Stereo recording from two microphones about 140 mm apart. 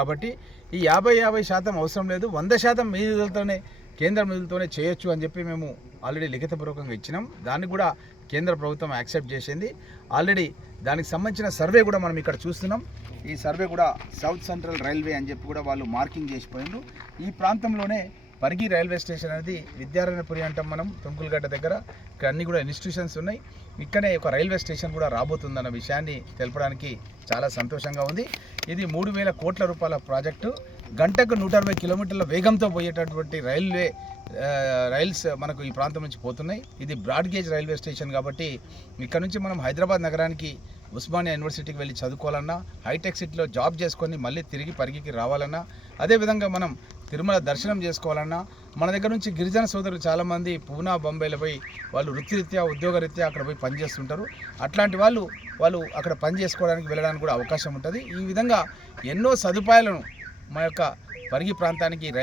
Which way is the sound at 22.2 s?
Centre (ahead or behind).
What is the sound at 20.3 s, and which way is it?
A man's voice, centre (ahead or behind).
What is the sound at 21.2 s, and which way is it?
Speech, 30° right (ahead or behind).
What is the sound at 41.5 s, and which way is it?
Speech, centre (ahead or behind).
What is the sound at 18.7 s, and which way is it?
Speech, 5° left (ahead or behind).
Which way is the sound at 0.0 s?
Centre (ahead or behind).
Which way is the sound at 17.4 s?
10° right (ahead or behind).